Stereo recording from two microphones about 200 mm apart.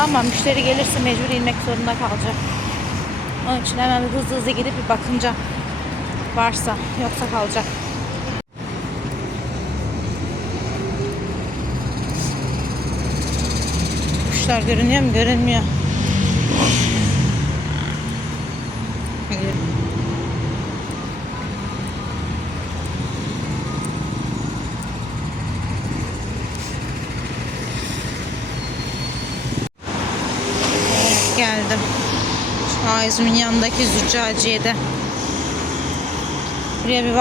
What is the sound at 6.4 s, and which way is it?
Speech, 10° right (ahead or behind).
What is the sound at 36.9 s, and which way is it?
Speech, 10° right (ahead or behind).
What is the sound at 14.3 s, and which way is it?
Speech, 10° right (ahead or behind).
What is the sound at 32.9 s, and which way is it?
Speech, 10° right (ahead or behind).